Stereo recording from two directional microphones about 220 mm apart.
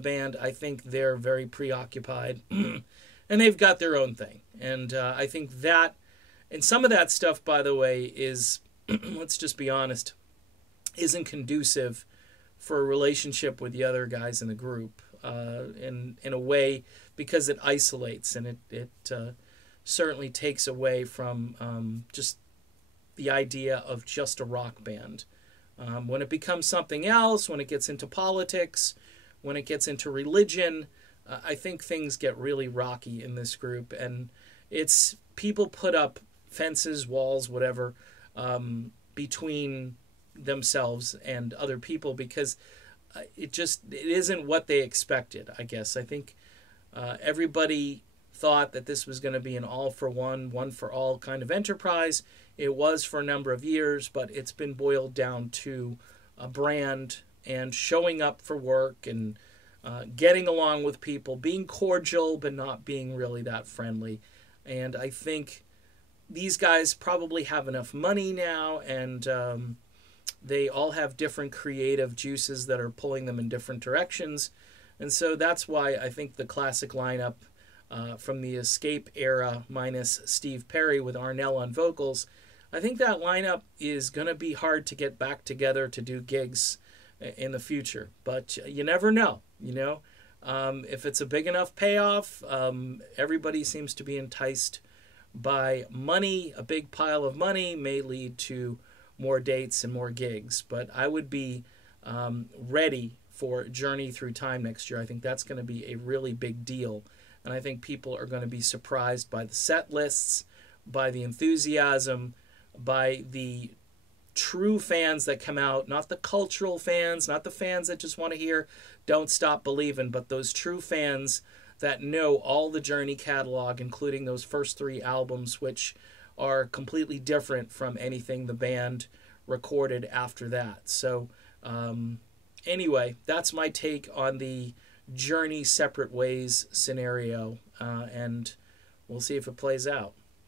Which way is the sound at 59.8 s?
15° right (ahead or behind).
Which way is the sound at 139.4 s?
15° right (ahead or behind).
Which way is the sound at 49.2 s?
15° right (ahead or behind).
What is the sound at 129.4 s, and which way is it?
Speech, 25° right (ahead or behind).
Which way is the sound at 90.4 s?
15° right (ahead or behind).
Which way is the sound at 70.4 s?
15° right (ahead or behind).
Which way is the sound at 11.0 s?
15° right (ahead or behind).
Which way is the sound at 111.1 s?
15° right (ahead or behind).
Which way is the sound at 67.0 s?
15° right (ahead or behind).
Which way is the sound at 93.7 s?
15° right (ahead or behind).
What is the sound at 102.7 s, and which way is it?
Speech, 15° right (ahead or behind).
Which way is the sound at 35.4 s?
15° right (ahead or behind).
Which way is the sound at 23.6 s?
15° right (ahead or behind).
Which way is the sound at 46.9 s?
15° right (ahead or behind).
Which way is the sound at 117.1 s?
20° right (ahead or behind).